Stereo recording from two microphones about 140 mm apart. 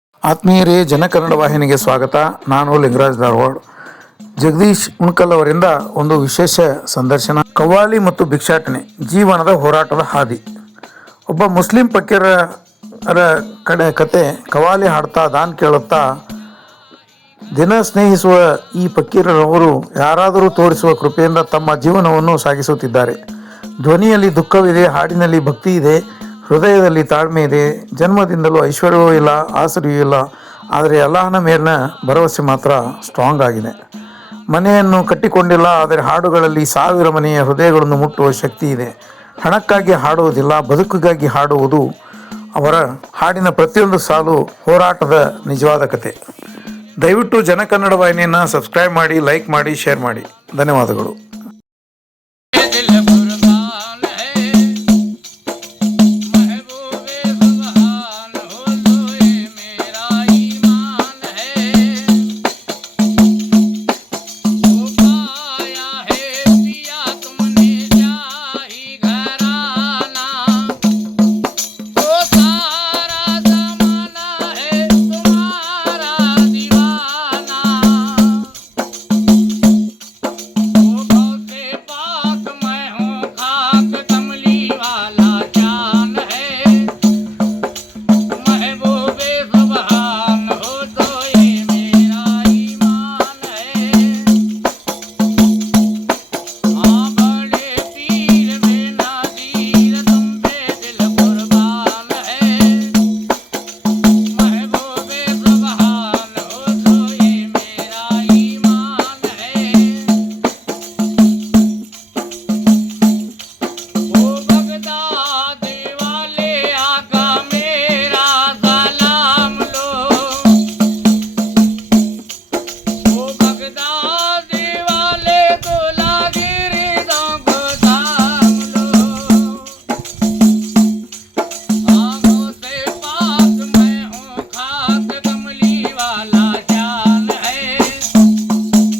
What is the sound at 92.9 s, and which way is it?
Music, 50° right (ahead or behind).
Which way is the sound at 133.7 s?
40° right (ahead or behind).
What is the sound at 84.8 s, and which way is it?
Music, 50° right (ahead or behind).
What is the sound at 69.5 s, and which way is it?
Music, 5° right (ahead or behind).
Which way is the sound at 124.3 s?
50° right (ahead or behind).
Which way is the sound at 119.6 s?
10° right (ahead or behind).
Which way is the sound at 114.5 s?
55° right (ahead or behind).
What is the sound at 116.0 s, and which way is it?
Music, 55° right (ahead or behind).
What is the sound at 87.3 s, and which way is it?
Music, 20° right (ahead or behind).